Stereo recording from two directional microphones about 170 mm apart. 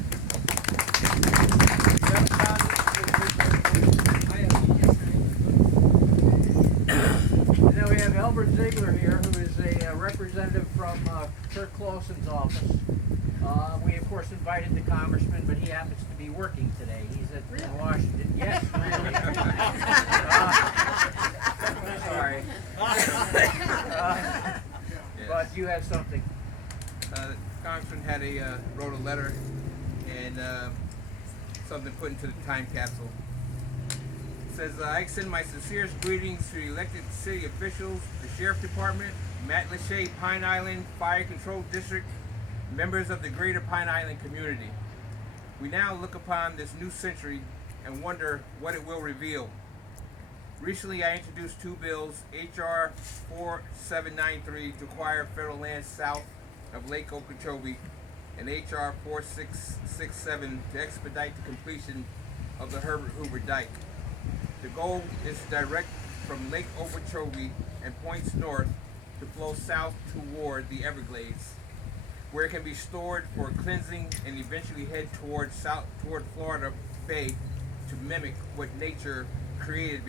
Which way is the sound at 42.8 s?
20° right (ahead or behind).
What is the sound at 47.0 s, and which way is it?
Speech, 20° right (ahead or behind).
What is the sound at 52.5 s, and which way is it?
Speech, 15° right (ahead or behind).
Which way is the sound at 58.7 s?
10° right (ahead or behind).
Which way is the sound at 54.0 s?
20° right (ahead or behind).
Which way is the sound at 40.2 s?
20° right (ahead or behind).